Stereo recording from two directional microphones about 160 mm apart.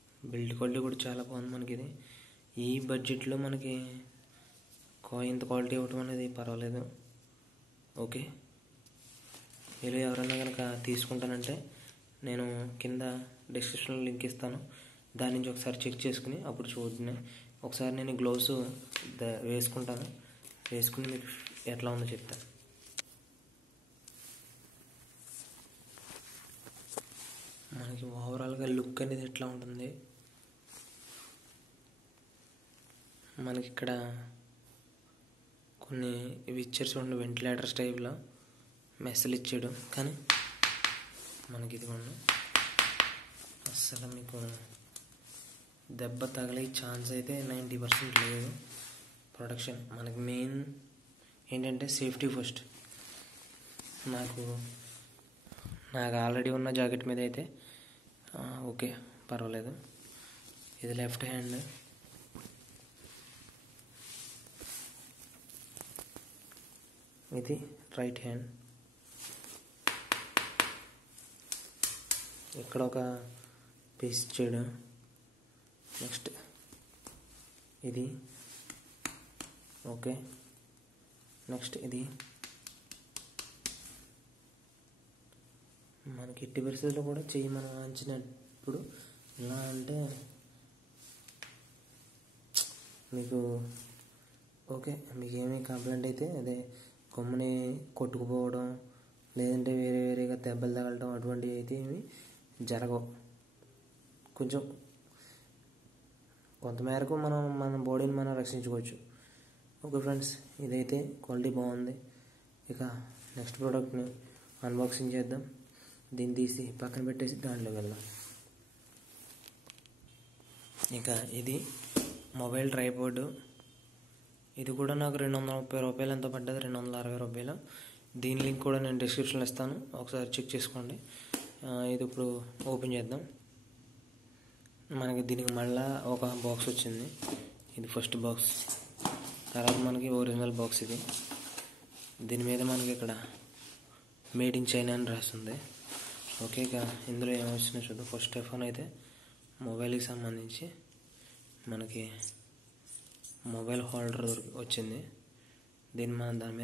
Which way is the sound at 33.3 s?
5° right (ahead or behind).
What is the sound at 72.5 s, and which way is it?
Speech, 5° right (ahead or behind).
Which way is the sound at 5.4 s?
5° left (ahead or behind).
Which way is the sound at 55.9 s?
10° left (ahead or behind).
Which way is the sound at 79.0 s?
5° right (ahead or behind).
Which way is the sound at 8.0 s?
5° left (ahead or behind).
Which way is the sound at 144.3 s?
Centre (ahead or behind).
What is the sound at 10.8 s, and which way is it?
Speech, 10° left (ahead or behind).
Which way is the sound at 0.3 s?
5° left (ahead or behind).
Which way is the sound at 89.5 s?
30° right (ahead or behind).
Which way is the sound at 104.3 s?
20° right (ahead or behind).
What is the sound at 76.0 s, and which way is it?
Speech, 5° right (ahead or behind).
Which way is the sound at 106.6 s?
20° right (ahead or behind).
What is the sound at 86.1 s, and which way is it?
Speech, 10° right (ahead or behind).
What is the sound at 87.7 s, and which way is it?
Mantra, 30° right (ahead or behind).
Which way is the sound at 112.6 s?
15° right (ahead or behind).